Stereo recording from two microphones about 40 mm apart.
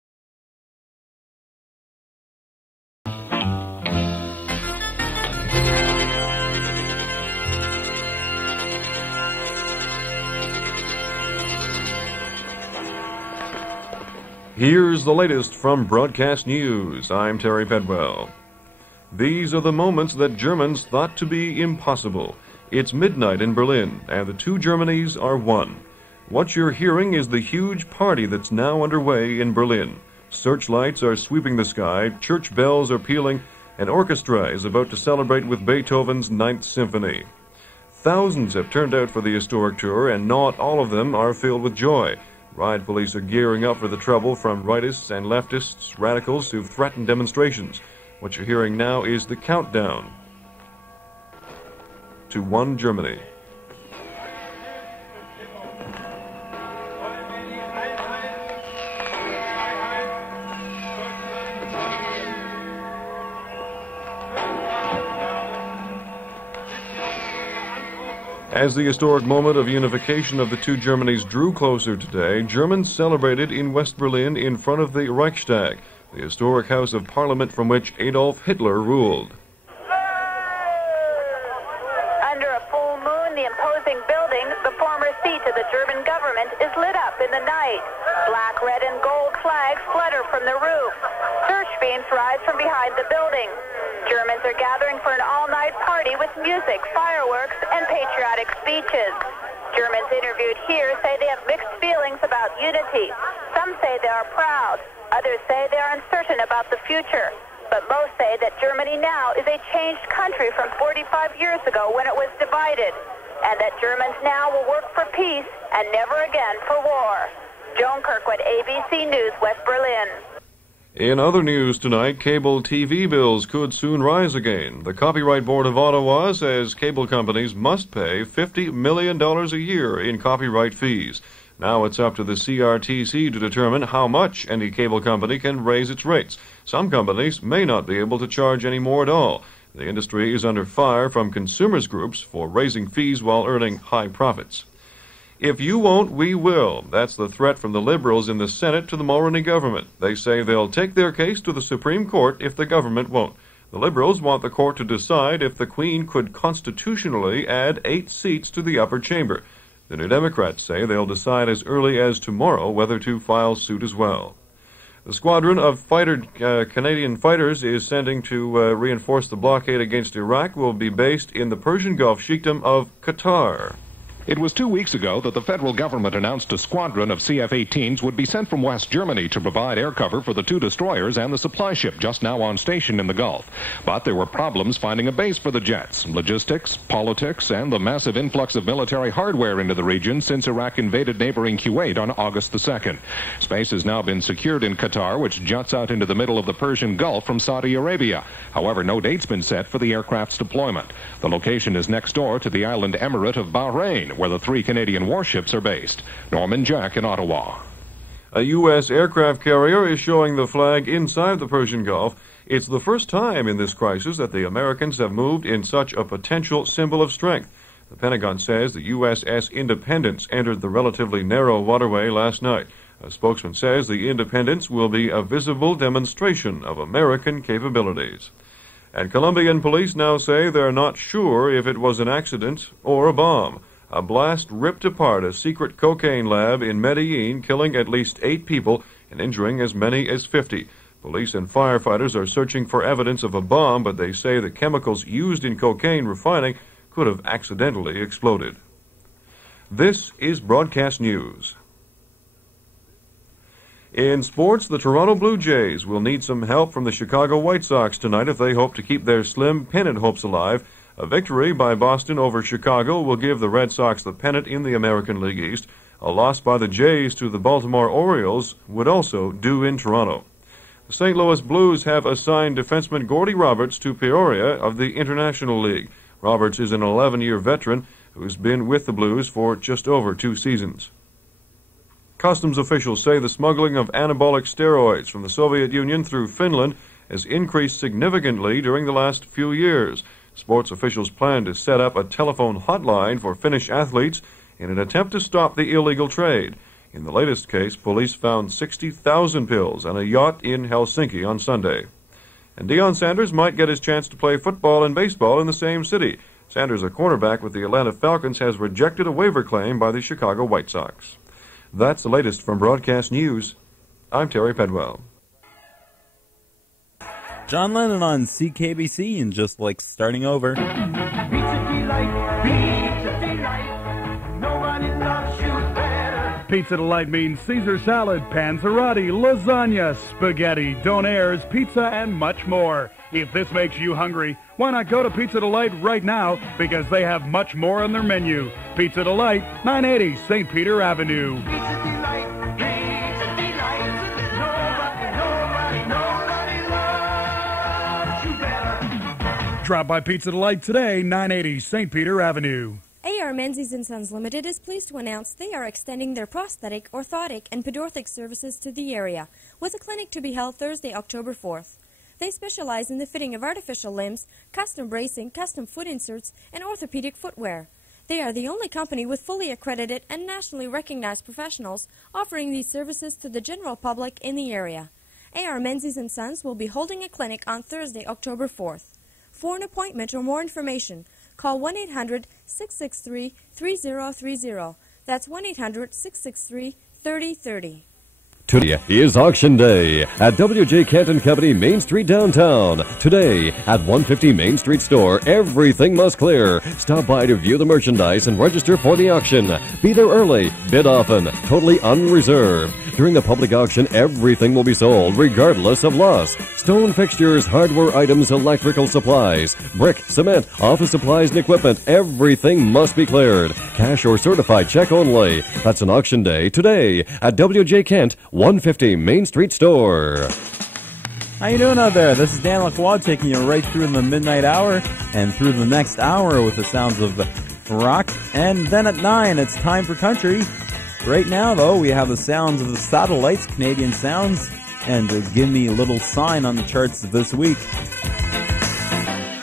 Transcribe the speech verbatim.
Here's the latest from Broadcast News. I'm Terry Bedwell. These are the moments that Germans thought to be impossible. It's midnight in Berlin, and the two Germanys are one. What you're hearing is the huge party that's now underway in Berlin. Searchlights are sweeping the sky, church bells are pealing, an orchestra is about to celebrate with Beethoven's Ninth Symphony. Thousands have turned out for the historic tour, and not all of them are filled with joy. Riot police are gearing up for the trouble from rightists and leftists, radicals who've threatened demonstrations. What you're hearing now is the countdown to One Germany. As the historic moment of unification of the two Germanys drew closer today, Germans celebrated in West Berlin in front of the Reichstag, the historic house of parliament from which Adolf Hitler ruled. Under a full moon, the imposing building, the former seat of the German government, is lit up in the night. Black, red, and gold flags flutter from the roof. Search beams rise from behind the building. Germans are gathering for an all-night party with music, fireworks, and patriotic speeches. Germans interviewed here say they have mixed feelings about unity. Some say they are proud. Others say they are uncertain about the future. But most say that Germany now is a changed country from forty-five years ago when it was divided, and that Germans now will work for peace and never again for war. Joan Kirkwood, A B C News, West Berlin. In other news tonight, cable T V bills could soon rise again. The Copyright Board of Ottawa says cable companies must pay fifty million dollars a year in copyright fees. Now it's up to the C R T C to determine how much any cable company can raise its rates. Some companies may not be able to charge any more at all. The industry is under fire from consumers groups for raising fees while earning high profits. If you won't, we will. That's the threat from the Liberals in the Senate to the Mulroney government. They say they'll take their case to the Supreme Court if the government won't. The Liberals want the court to decide if the Queen could constitutionally add eight seats to the upper chamber. The New Democrats say they'll decide as early as tomorrow whether to file suit as well. The squadron of fighter, uh, Canadian fighters is sending to uh, reinforce the blockade against Iraq will be based in the Persian Gulf Sheikhdom of Qatar. It was two weeks ago that the federal government announced a squadron of C F eighteens would be sent from West Germany to provide air cover for the two destroyers and the supply ship just now on station in the Gulf. But there were problems finding a base for the jets. Logistics, politics, and the massive influx of military hardware into the region since Iraq invaded neighboring Kuwait on August the second. Space has now been secured in Qatar, which juts out into the middle of the Persian Gulf from Saudi Arabia. However, no date's been set for the aircraft's deployment. The location is next door to the island emirate of Bahrain, where the three Canadian warships are based. Norman Jack in Ottawa. A U S aircraft carrier is showing the flag inside the Persian Gulf. It's the first time in this crisis that the Americans have moved in such a potential symbol of strength. The Pentagon says the U S S Independence entered the relatively narrow waterway last night. A spokesman says the Independence will be a visible demonstration of American capabilities. And Colombian police now say they're not sure if it was an accident or a bomb. A blast ripped apart a secret cocaine lab in Medellin, killing at least eight people and injuring as many as fifty. Police and firefighters are searching for evidence of a bomb, but they say the chemicals used in cocaine refining could have accidentally exploded. This is Broadcast News. In sports, the Toronto Blue Jays will need some help from the Chicago White Sox tonight if they hope to keep their slim pennant hopes alive. A victory by Boston over Chicago will give the Red Sox the pennant in the American League East. A loss by the Jays to the Baltimore Orioles would also do in Toronto. The Saint Louis Blues have assigned defenseman Gordy Roberts to Peoria of the International League. Roberts is an eleven-year veteran who's been with the Blues for just over two seasons. Customs officials say the smuggling of anabolic steroids from the Soviet Union through Finland has increased significantly during the last few years. Sports officials plan to set up a telephone hotline for Finnish athletes in an attempt to stop the illegal trade. In the latest case, police found sixty thousand pills on a yacht in Helsinki on Sunday. And Deion Sanders might get his chance to play football and baseball in the same city. Sanders, a cornerback with the Atlanta Falcons, has rejected a waiver claim by the Chicago White Sox. That's the latest from Broadcast News. I'm Terry Pedwell. John Lennon on C K B C and Just Like Starting Over. Pizza Delight, Pizza Delight, nobody loves you better. Pizza Delight means Caesar salad, panzerotti, lasagna, spaghetti, donairs, pizza, and much more. If this makes you hungry, why not go to Pizza Delight right now, because they have much more on their menu. Pizza Delight, nine eighty Saint Peter Avenue. Pizza Delight, Pizza Delight, nobody, nobody, nobody loves you better. Drop by Pizza Delight today, nine eighty Saint Peter Avenue. A R Menzies and Sons Limited is pleased to announce they are extending their prosthetic, orthotic, and pedorthic services to the area, with a clinic to be held Thursday, October fourth. They specialize in the fitting of artificial limbs, custom bracing, custom foot inserts, and orthopedic footwear. They are the only company with fully accredited and nationally recognized professionals offering these services to the general public in the area. A R Menzies and Sons will be holding a clinic on Thursday, October fourth. For an appointment or more information, call one eight hundred, six six three, three zero three zero. That's one eight hundred, six six three, three zero three zero. Today is auction day at W J Kent and Company, Main Street, downtown. Today at one fifty Main Street Store, everything must clear. Stop by to view the merchandise and register for the auction. Be there early, bid often, totally unreserved. During the public auction, everything will be sold, regardless of loss. Stone fixtures, hardware items, electrical supplies, brick, cement, office supplies and equipment, everything must be cleared. Cash or certified check only. That's an auction day today at W J Kent, one fifty Main Street Store. How you doing out there? This is Dan Lacroix taking you right through the midnight hour and through the next hour with the sounds of rock. And then at nine, it's time for country. Right now, though, we have the sounds of the Satellites, Canadian Sounds, and uh, Give Me a Little Sign on the charts this week.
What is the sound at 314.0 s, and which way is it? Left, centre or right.
Speech, left.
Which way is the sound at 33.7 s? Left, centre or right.
Left.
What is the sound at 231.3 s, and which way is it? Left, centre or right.
Speech, left.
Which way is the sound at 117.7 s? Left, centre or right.
Left.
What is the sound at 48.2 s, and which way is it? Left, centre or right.
Speech, left.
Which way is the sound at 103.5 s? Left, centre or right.
Left.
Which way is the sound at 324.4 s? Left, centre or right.
Left.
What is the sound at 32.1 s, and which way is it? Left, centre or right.
Speech, left.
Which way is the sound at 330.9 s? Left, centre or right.
Left.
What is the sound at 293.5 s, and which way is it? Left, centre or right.
Speech, left.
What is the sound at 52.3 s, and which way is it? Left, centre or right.
Speech, left.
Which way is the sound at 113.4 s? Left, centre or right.
Left.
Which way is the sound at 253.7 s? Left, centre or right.
Left.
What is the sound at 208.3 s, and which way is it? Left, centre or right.
Speech, left.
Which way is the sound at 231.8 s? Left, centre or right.
Left.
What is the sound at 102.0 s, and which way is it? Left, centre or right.
Speech, left.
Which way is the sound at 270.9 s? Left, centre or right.
Left.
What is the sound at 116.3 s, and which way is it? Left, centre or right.
Speech, left.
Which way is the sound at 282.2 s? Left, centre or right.
Left.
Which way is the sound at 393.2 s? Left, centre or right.
Left.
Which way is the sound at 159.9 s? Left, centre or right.
Left.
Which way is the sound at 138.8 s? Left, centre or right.
Left.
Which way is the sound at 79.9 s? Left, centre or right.
Left.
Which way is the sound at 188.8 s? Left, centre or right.
Left.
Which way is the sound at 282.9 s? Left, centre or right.
Left.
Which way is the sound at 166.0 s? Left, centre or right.
Left.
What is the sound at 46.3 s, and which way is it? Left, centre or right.
Speech, left.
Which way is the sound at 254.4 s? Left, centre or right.
Left.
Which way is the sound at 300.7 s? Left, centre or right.
Left.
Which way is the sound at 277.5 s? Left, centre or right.
Left.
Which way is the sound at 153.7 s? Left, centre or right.
Left.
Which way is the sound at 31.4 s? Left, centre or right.
Left.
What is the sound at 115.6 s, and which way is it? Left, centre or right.
Speech, left.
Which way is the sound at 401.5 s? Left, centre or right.
Left.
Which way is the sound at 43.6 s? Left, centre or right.
Left.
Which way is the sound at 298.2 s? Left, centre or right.
Left.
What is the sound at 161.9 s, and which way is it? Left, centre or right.
Speech, left.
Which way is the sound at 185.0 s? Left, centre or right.
Left.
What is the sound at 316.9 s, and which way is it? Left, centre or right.
Music, left.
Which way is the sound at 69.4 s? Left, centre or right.
Left.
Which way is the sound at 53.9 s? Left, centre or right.
Left.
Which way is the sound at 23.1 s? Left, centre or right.
Left.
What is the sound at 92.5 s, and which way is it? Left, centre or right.
Radio, left.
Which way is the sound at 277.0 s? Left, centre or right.
Left.